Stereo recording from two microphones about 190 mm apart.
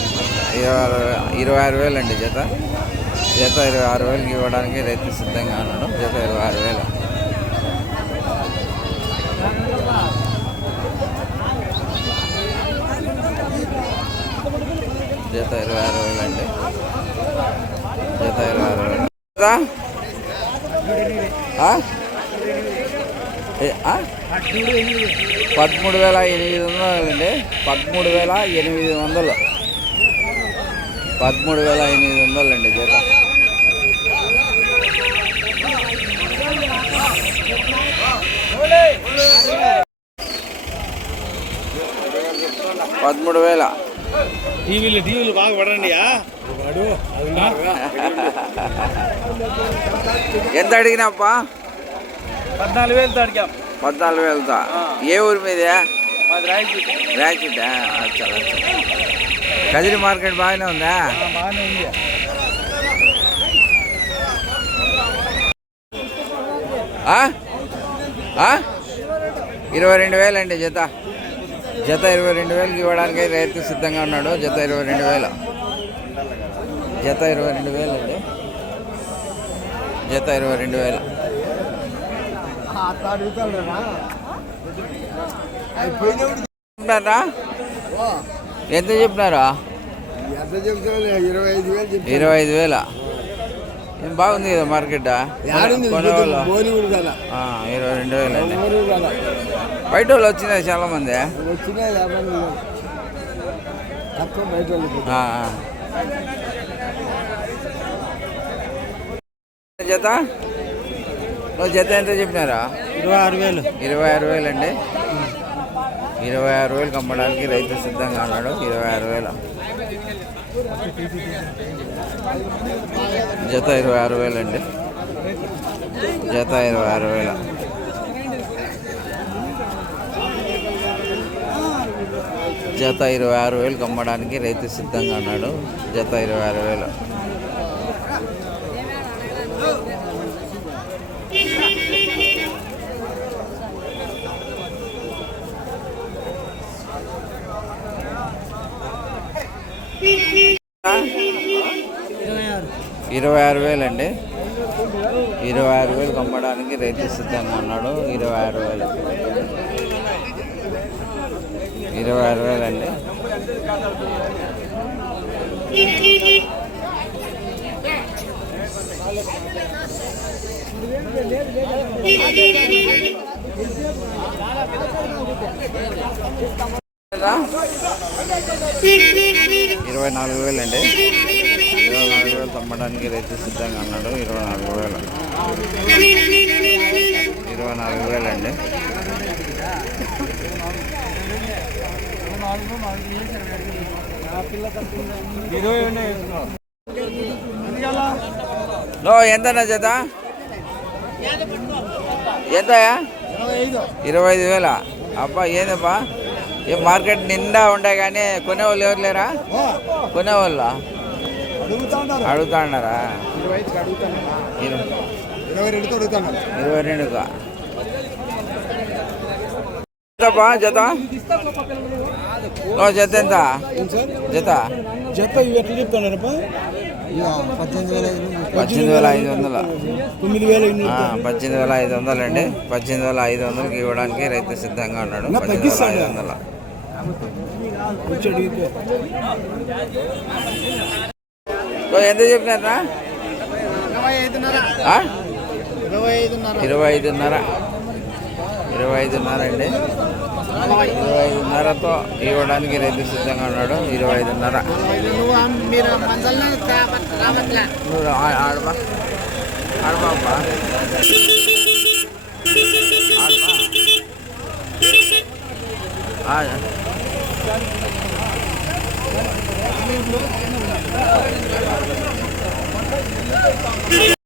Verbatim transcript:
ఇరవై ఇరవై ఆరు వేలు అండి జత జత ఇరవై ఆరు వేలకి ఇవ్వడానికి రైతు సిద్ధంగా ఉన్నాడు. జత ఇరవై ఆరు వేలు. జత ఇరవై ఆరు వేలు అండి. జత ఇరవై ఆరు వేలు. పదమూడు వేల ఎనిమిది వందలు అండి. పదమూడు వేల ఎనిమిది వందలు పదమూడు వేల ఎనిమిది వందలు అండి జత. పదమూడు వేల టీవీలు టీవీలు బాగా పడండి. ఎంత అడిగినాప్పా? పద్నాలుగు వేలతో అడిగాం. పద్నాలుగు వేలతో. ఏ ఊరి మీదే? రాయచూట. అచ్చా కదిరి మార్కెట్ బాగానే ఉందా? బాగానే ఉంది. ఇరవై రెండు వేలు అండి జత. జత ఇరవై రెండు వేలకి ఇవ్వడానికి రైతు సిద్ధంగా ఉన్నాడు. జత ఇరవై రెండు వేలు. జత ఇరవై రెండు వేలు అండి. జత ఇరవై రెండు వేలు. ఎంత చెప్పినారా? ఇరవై ఐదు వేల. ఏం బాగుంది కదా మార్కెట్. ఇరవై రెండు వేలు అండి. బయట వాళ్ళు వచ్చినాయి చాలా మంది. జత జత ఎంత చెప్పినారా? ఇరవై ఆరు వేలు. ఇరవై ఆరు వేలు అండి. ఇరవై ఆరు వేలు అమ్మడానికి రైతు సిద్ధంగా ఉన్నాడు. ఇరవై ఆరు వేలు. జత ఇరవై ఆరు వేలు అండి. జత ఇరవై ఆరు వేల. జత ఇరవై ఆరు వేలకు అమ్మడానికి రైతు సిద్ధంగా ఉన్నాడు. జత ఇరవై ఆరు వేలు. ఇరవై ఆరు వేలు అండి. ఇరవై ఆరు వేలకు అమ్మడానికి రైతు సిద్ధంగా ఉన్నాడు. ఇరవై ఆరు వేలు. ఇరవై ఆరు వేలు అండి. ఇరవై నాలుగు వేలు అండి. ఇరవై నాలుగు వేలు అమ్మడానికి రైతు సిద్ధంగా ఉన్నాడు. ఇరవై నాలుగు వేలు. ఇరవై నాలుగు వేలు అండి. ఎంతనా జత? ఎంతయా? ఇరవై ఐదు వేల. అబ్బా ఏందబ్బా ఏ మార్కెట్ నిండా ఉండే కానీ కొనేవాళ్ళు ఎవరు లేరా? కొనేవాళ్ళ అడుగుతా ఉన్నారా? ఇరవై రెండుగా జత. జత ఎంత జత? జత ఎట్లా చెప్తాను? పద్దెనిమిది వేల ఐదు వందలు. పద్దెనిమిది వేల ఐదు వందలు అండి. పద్దెనిమిది వేల ఐదు వందలకి ఇవ్వడానికి రైతు సిద్ధంగా ఉన్నాడు. పద్దెనిమిది వేల ఐదు వందలు. ఎంత చెప్పినారా? ఇరవై ఐదున్నర. ఇరవై ఐదున్నర అండి. ఇరవై ఐదున్నరతో ఇవ్వడానికి రైతు సిద్ధంగా ఉన్నాడు. ఇరవై ఐదున్నర. ఆడబా ఆడబా ఆడబా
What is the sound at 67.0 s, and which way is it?
Speech, 5° left (ahead or behind).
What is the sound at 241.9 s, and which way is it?
A man's voice, 5° left (ahead or behind).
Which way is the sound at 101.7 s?
50° right (ahead or behind).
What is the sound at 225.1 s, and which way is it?
Speech, 45° right (ahead or behind).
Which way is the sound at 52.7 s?
15° right (ahead or behind).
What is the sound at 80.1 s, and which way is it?
A man's voice, centre (ahead or behind).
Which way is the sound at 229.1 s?
Centre (ahead or behind).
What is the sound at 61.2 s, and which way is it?
Speech, 50° right (ahead or behind).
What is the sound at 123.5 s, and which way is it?
Speech, centre (ahead or behind).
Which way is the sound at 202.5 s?
5° left (ahead or behind).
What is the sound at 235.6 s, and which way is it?
A man's voice, 50° right (ahead or behind).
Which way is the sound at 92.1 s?
Centre (ahead or behind).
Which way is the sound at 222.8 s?
Centre (ahead or behind).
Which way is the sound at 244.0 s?
55° left (ahead or behind).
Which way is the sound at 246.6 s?
Centre (ahead or behind).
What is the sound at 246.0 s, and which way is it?
Speech, 45° left (ahead or behind).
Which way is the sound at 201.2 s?
45° left (ahead or behind).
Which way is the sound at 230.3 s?
40° right (ahead or behind).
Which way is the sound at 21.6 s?
15° left (ahead or behind).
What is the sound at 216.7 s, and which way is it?
A man's voice, 5° right (ahead or behind).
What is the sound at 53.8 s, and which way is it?
Speech, 5° left (ahead or behind).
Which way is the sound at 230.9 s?
Centre (ahead or behind).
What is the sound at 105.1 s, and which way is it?
A man's voice, centre (ahead or behind).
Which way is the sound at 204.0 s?
Centre (ahead or behind).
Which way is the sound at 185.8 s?
55° left (ahead or behind).